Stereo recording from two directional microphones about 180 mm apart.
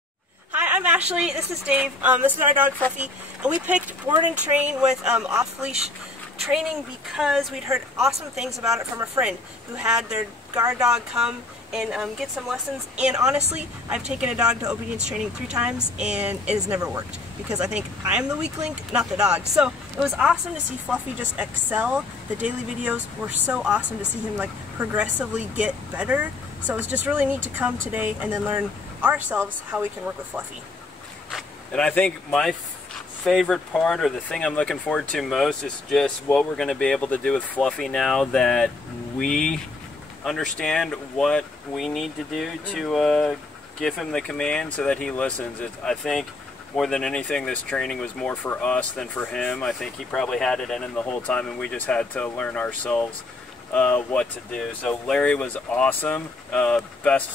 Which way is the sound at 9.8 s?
5° right (ahead or behind).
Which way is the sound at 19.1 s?
5° right (ahead or behind).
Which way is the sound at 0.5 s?
10° right (ahead or behind).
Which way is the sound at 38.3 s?
5° left (ahead or behind).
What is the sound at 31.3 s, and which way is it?
Speech, 5° left (ahead or behind).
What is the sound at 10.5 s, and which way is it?
Speech, 20° right (ahead or behind).